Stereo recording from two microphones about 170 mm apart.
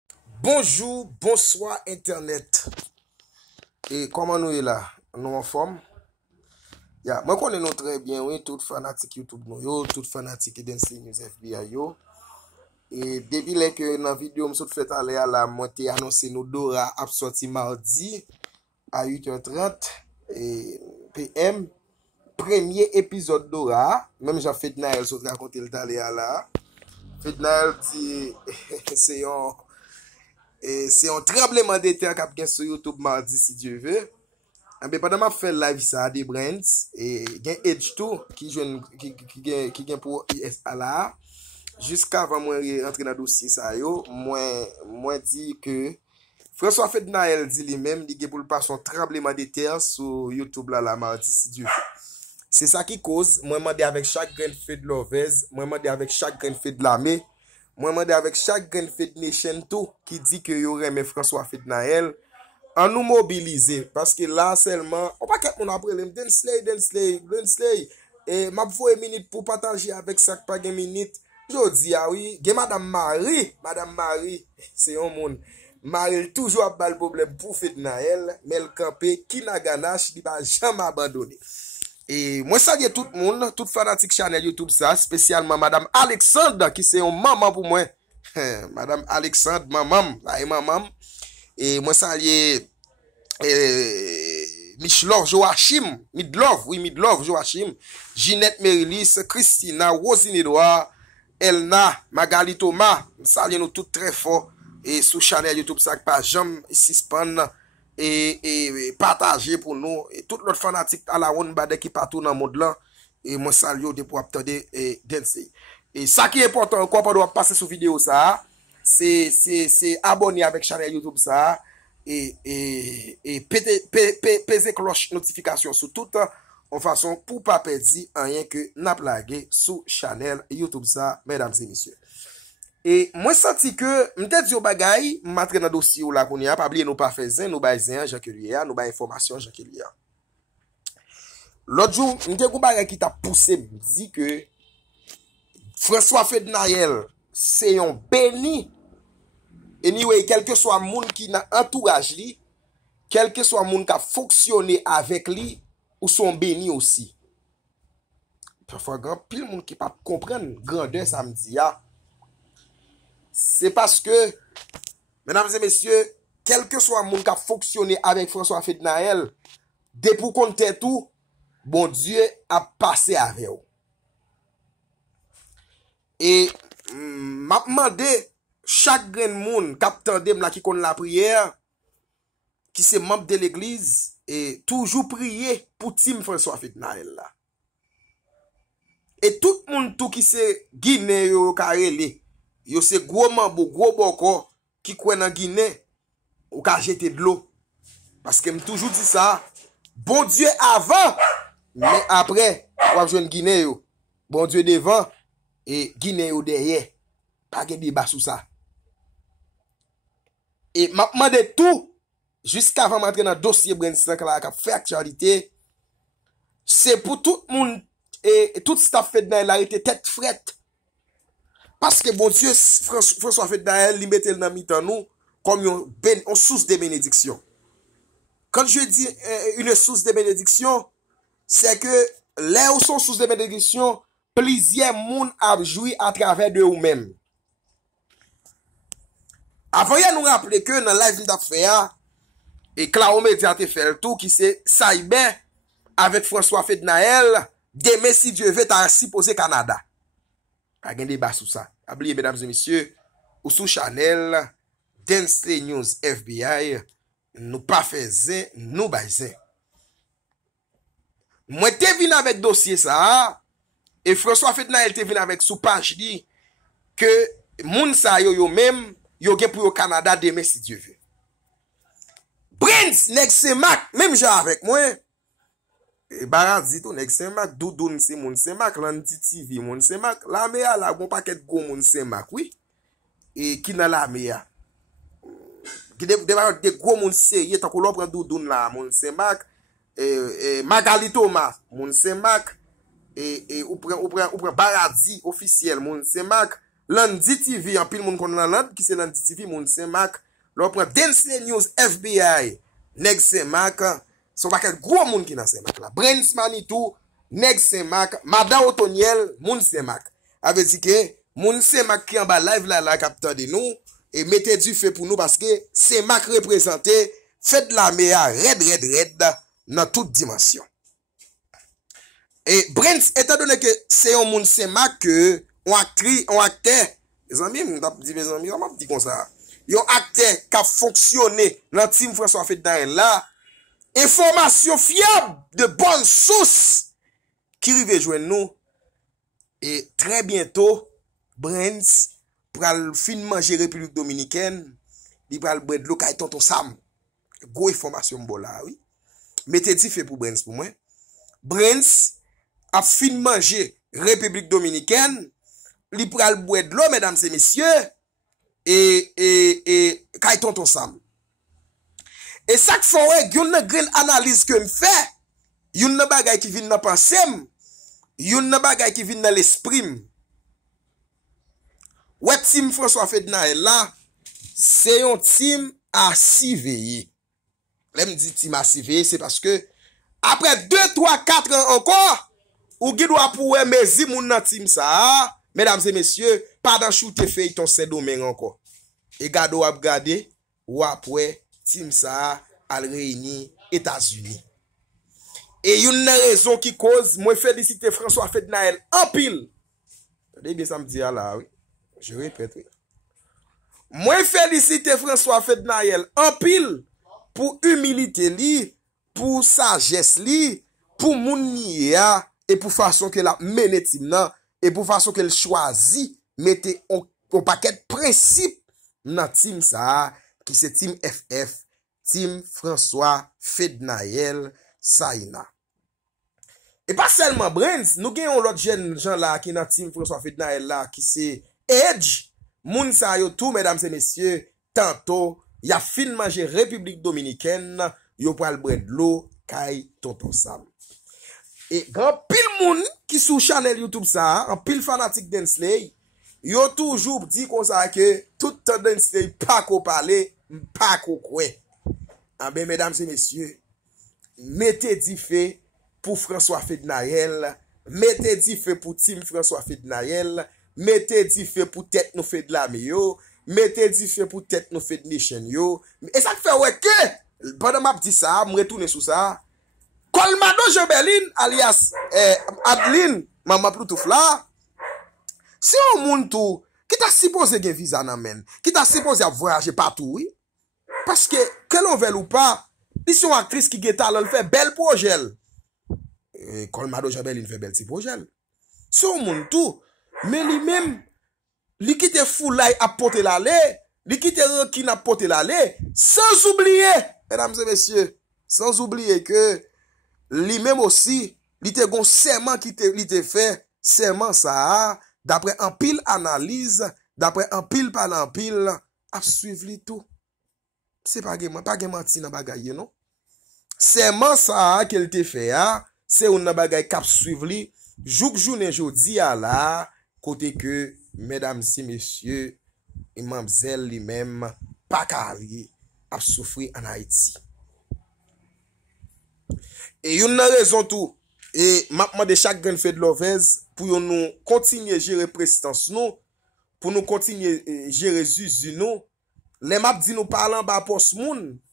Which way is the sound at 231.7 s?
20° right (ahead or behind).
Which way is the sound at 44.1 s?
5° left (ahead or behind).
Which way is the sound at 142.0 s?
15° left (ahead or behind).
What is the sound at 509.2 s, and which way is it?
Speech, 20° left (ahead or behind).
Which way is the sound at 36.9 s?
50° right (ahead or behind).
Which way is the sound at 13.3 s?
5° left (ahead or behind).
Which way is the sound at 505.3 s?
5° right (ahead or behind).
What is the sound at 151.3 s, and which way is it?
Speech, 25° left (ahead or behind).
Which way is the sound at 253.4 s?
45° right (ahead or behind).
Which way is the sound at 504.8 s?
15° left (ahead or behind).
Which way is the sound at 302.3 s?
5° left (ahead or behind).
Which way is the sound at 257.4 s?
Centre (ahead or behind).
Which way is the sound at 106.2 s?
Centre (ahead or behind).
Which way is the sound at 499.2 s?
20° left (ahead or behind).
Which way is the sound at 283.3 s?
55° right (ahead or behind).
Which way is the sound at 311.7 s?
20° right (ahead or behind).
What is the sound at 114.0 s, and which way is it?
Speech, 25° right (ahead or behind).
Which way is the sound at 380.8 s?
10° left (ahead or behind).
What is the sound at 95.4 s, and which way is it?
A man's voice, centre (ahead or behind).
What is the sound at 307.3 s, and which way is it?
Speech, 10° right (ahead or behind).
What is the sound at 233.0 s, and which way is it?
Speech, 20° left (ahead or behind).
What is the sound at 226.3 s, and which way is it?
Speech, 15° right (ahead or behind).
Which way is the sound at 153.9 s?
5° right (ahead or behind).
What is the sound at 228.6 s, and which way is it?
Speech, centre (ahead or behind).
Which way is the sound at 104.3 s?
20° right (ahead or behind).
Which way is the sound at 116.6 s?
10° left (ahead or behind).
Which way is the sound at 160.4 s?
20° left (ahead or behind).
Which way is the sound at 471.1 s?
Centre (ahead or behind).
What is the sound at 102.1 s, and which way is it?
A man's voice, centre (ahead or behind).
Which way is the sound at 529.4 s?
10° right (ahead or behind).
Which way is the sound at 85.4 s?
25° left (ahead or behind).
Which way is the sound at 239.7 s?
10° right (ahead or behind).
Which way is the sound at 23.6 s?
Centre (ahead or behind).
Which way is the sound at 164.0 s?
20° left (ahead or behind).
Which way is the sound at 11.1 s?
5° left (ahead or behind).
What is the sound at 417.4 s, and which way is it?
Speech, 20° left (ahead or behind).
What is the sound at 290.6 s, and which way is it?
Speech, 10° right (ahead or behind).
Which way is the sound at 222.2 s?
30° right (ahead or behind).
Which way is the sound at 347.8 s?
5° right (ahead or behind).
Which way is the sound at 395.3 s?
5° right (ahead or behind).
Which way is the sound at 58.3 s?
15° right (ahead or behind).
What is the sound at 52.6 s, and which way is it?
Speech, centre (ahead or behind).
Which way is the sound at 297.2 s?
50° right (ahead or behind).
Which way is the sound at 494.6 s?
10° right (ahead or behind).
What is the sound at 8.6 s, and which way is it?
Speech, 5° left (ahead or behind).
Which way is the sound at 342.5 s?
15° right (ahead or behind).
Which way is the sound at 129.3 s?
10° right (ahead or behind).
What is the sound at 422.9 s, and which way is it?
Speech, 15° right (ahead or behind).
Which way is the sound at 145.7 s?
5° right (ahead or behind).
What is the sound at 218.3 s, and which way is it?
Speech, centre (ahead or behind).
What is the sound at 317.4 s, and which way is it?
Speech, centre (ahead or behind).